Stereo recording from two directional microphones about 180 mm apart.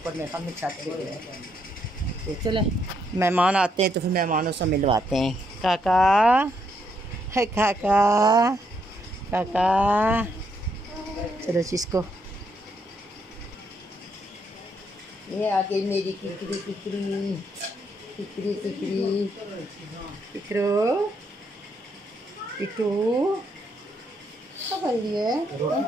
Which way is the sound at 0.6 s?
5° right (ahead or behind).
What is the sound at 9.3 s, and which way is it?
A woman's voice, 5° right (ahead or behind).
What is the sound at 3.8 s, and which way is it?
Speech, 50° right (ahead or behind).